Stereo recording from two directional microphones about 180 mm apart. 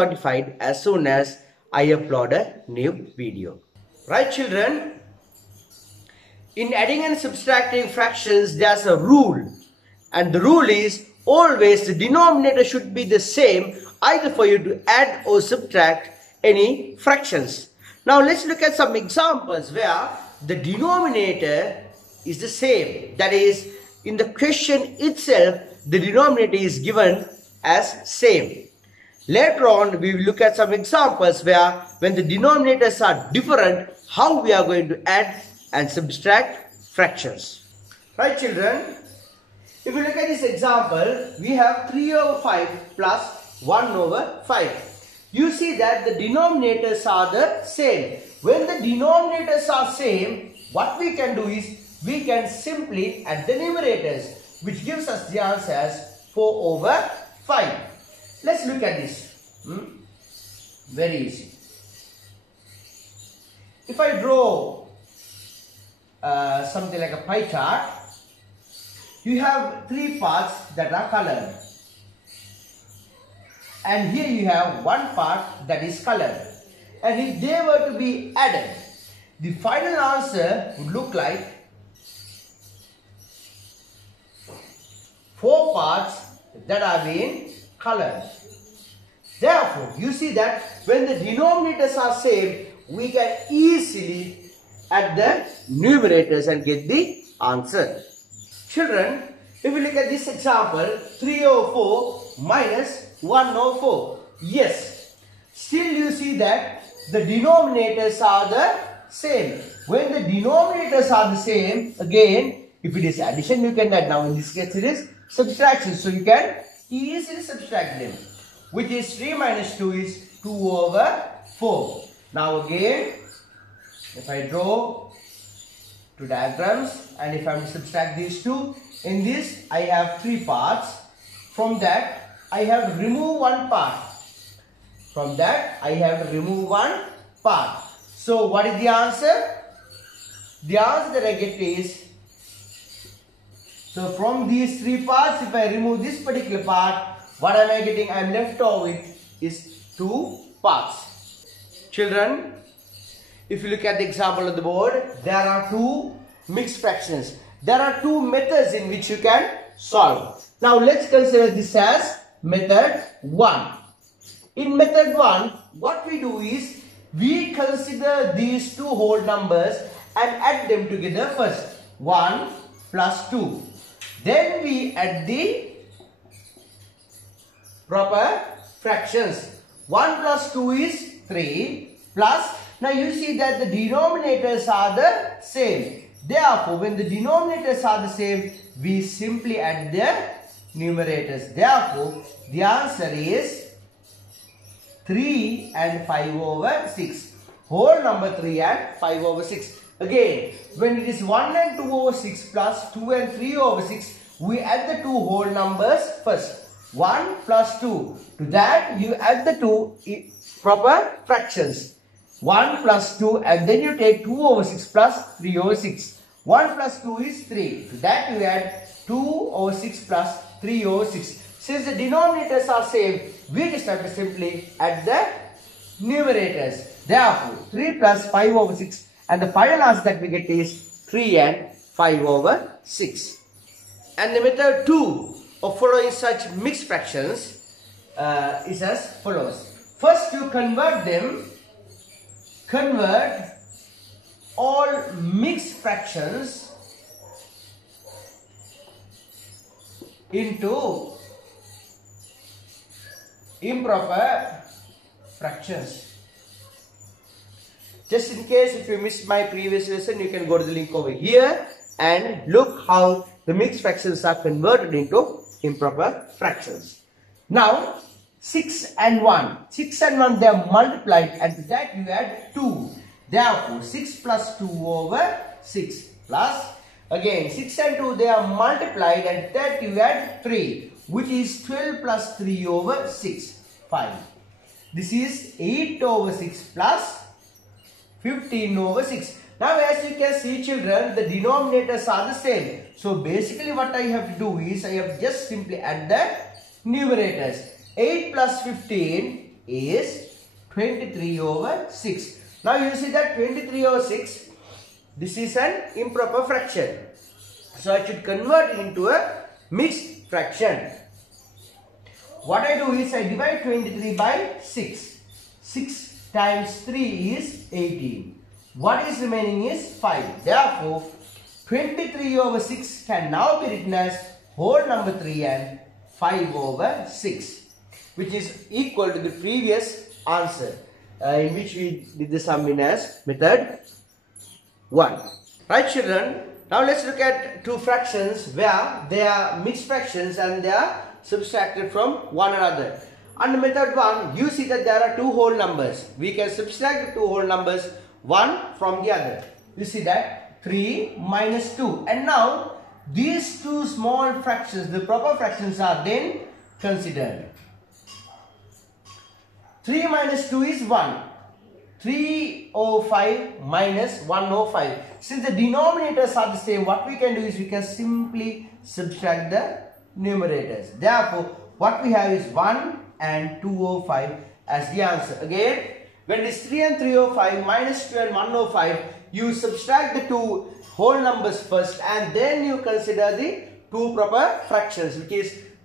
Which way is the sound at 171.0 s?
10° right (ahead or behind).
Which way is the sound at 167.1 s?
15° right (ahead or behind).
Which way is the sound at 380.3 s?
20° right (ahead or behind).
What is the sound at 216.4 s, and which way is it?
A man's voice, 15° right (ahead or behind).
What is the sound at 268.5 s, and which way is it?
Speech, 15° right (ahead or behind).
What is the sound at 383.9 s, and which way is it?
A man's voice, 25° right (ahead or behind).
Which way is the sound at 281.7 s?
10° right (ahead or behind).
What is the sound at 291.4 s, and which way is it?
A man's voice, 10° right (ahead or behind).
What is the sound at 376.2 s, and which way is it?
A man's voice, 45° right (ahead or behind).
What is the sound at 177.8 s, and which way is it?
Speech, 15° right (ahead or behind).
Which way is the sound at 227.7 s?
10° right (ahead or behind).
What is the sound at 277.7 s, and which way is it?
A man's voice, 15° right (ahead or behind).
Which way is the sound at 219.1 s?
15° right (ahead or behind).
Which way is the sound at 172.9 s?
15° right (ahead or behind).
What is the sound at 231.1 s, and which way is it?
Speech, 30° right (ahead or behind).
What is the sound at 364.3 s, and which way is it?
Speech, 10° right (ahead or behind).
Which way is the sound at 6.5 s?
5° left (ahead or behind).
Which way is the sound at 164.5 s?
20° right (ahead or behind).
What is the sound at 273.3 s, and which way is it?
A man's voice, 10° right (ahead or behind).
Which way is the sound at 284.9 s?
15° right (ahead or behind).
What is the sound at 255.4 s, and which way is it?
Speech, 5° left (ahead or behind).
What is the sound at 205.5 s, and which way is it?
A man's voice, 15° right (ahead or behind).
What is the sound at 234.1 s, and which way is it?
Speech, 5° right (ahead or behind).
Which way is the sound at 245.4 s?
15° right (ahead or behind).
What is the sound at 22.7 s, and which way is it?
Speech, centre (ahead or behind).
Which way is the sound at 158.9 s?
15° right (ahead or behind).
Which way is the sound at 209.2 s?
15° right (ahead or behind).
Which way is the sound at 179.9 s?
15° right (ahead or behind).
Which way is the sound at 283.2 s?
10° right (ahead or behind).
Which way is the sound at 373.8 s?
10° right (ahead or behind).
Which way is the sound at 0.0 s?
Centre (ahead or behind).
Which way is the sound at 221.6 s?
10° right (ahead or behind).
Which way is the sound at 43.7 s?
25° right (ahead or behind).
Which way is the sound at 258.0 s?
15° right (ahead or behind).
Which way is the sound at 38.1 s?
15° right (ahead or behind).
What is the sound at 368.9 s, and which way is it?
Speech, 10° right (ahead or behind).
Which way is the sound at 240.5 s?
20° right (ahead or behind).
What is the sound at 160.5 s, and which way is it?
Speech, 20° right (ahead or behind).